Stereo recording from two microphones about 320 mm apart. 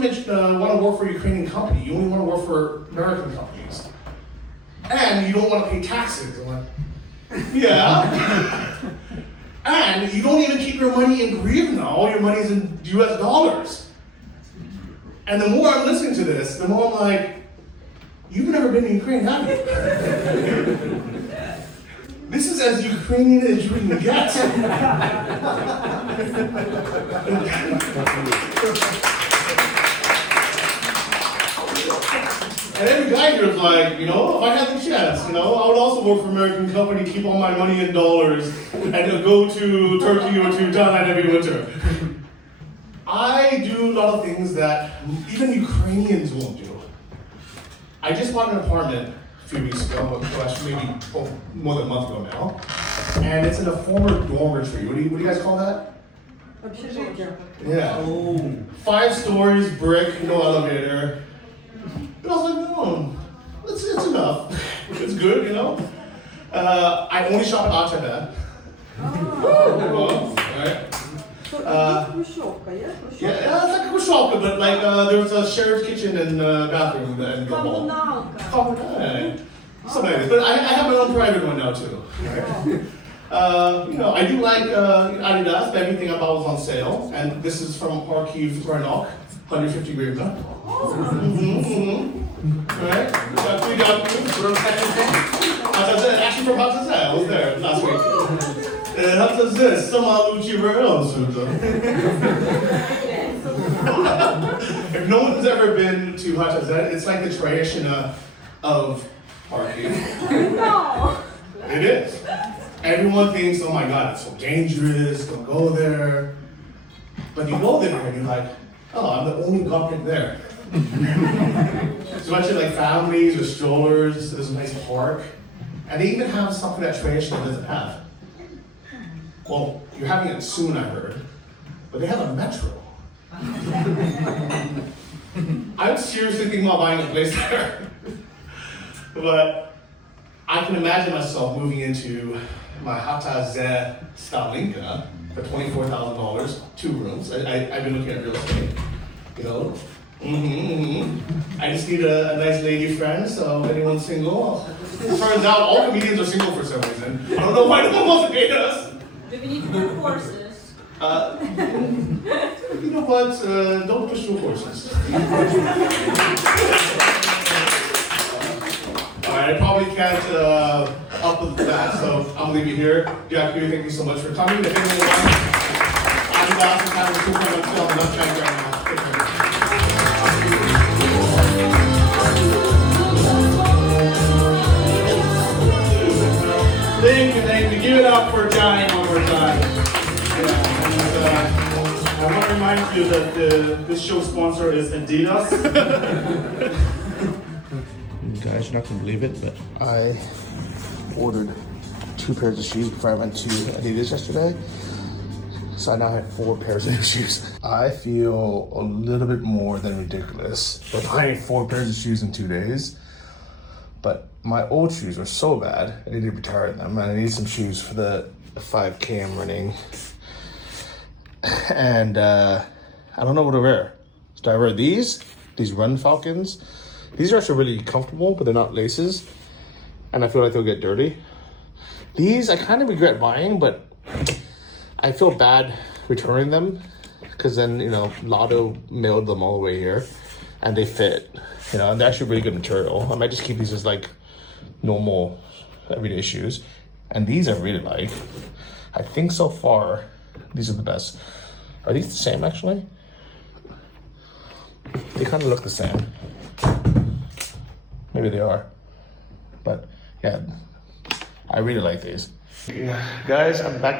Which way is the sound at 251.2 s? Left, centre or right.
Left.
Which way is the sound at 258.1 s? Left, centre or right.
Left.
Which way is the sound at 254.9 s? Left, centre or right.
Centre.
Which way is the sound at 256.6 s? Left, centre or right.
Centre.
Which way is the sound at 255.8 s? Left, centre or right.
Centre.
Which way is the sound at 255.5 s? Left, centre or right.
Centre.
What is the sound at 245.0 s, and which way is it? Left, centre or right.
Speech, left.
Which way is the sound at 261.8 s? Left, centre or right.
Centre.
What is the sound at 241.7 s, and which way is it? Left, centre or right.
Speech, left.